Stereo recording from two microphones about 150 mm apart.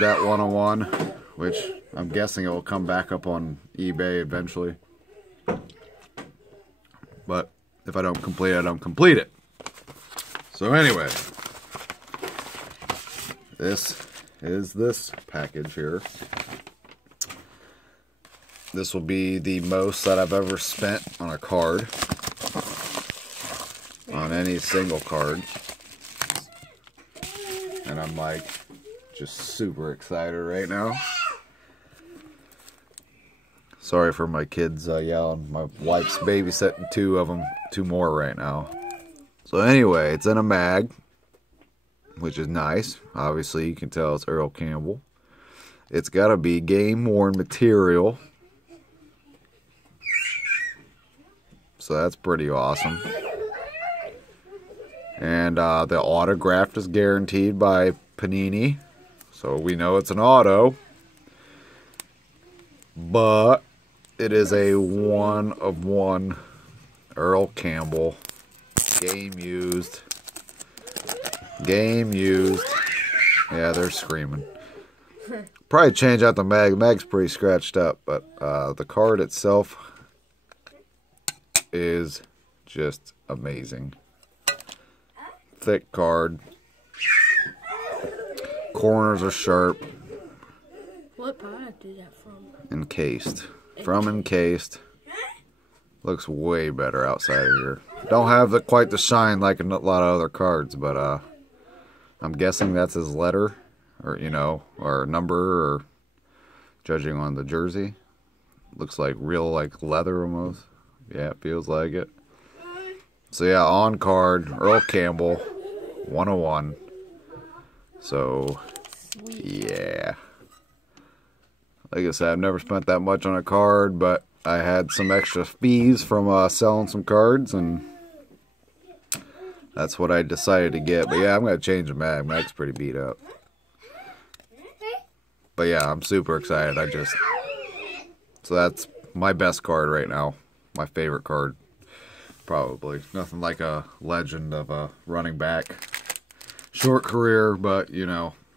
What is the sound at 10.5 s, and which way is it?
Speech, 5° right (ahead or behind).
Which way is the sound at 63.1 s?
5° right (ahead or behind).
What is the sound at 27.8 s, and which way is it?
Speech, 10° right (ahead or behind).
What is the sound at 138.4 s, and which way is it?
A man's voice, 5° right (ahead or behind).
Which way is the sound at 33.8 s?
5° right (ahead or behind).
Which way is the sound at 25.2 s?
10° left (ahead or behind).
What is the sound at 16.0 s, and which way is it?
Speech, 40° right (ahead or behind).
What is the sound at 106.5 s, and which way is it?
Speech, 5° right (ahead or behind).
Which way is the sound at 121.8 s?
5° right (ahead or behind).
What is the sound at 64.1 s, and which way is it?
Speech, centre (ahead or behind).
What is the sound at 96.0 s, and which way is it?
Speech, 5° right (ahead or behind).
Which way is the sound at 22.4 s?
10° right (ahead or behind).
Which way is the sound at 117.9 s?
5° right (ahead or behind).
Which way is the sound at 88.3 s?
5° right (ahead or behind).